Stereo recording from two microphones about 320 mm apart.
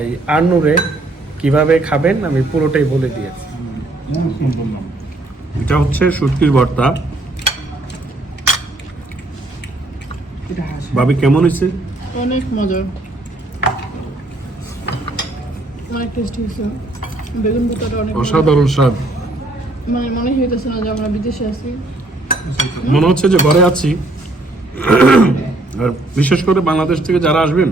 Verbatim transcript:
এই আনুরে কিভাবে খাবেন আমি পুরোটাই বলে দিয়েছি। এটা হচ্ছে শুটকির ভর্তা। ভাবি কেমন হয়েছে? অনেক মজা, অনেক টেস্টি হয়েছে। বেগুন ভর্তাটা অনেক অসাধারণ স্বাদ। মানে মনে হইতেছে না যে আমরা বিদেশে আছি, মনে হচ্ছে যে ঘরে আছি। আর বিশেষ করে বাংলাদেশ থেকে যারা আসবেন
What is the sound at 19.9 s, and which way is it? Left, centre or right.
Speech, left.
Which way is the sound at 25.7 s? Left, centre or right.
Centre.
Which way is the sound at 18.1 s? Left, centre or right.
Centre.